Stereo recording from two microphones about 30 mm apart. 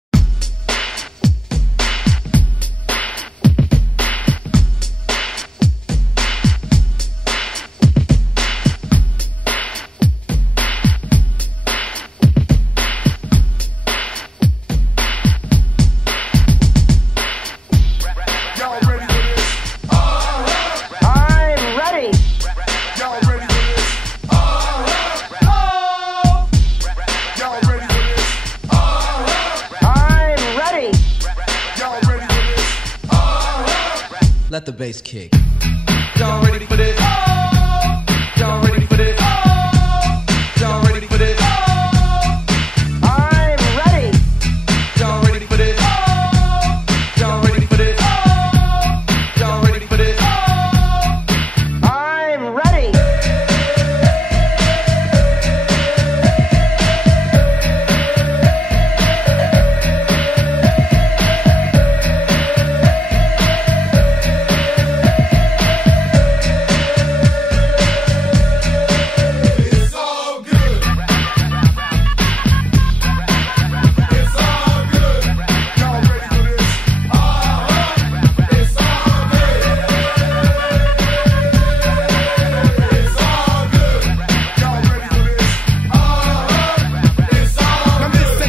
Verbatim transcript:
Let the bass kick. Y'all ready for this? Oh! Y'all ready for this? Oh! Y'all ready for this? Oh! I'm ready. Y'all ready for this? Oh! Y'all ready for this? Oh! Y'all ready for this? Oh! I'm ready.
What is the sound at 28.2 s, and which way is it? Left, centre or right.
Music, left.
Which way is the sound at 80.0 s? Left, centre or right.
Left.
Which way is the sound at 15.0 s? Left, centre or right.
Left.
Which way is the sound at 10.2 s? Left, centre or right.
Left.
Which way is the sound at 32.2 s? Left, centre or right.
Left.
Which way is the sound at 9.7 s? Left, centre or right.
Left.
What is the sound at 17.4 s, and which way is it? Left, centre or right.
Music, left.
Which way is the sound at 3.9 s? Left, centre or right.
Left.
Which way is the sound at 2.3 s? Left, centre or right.
Left.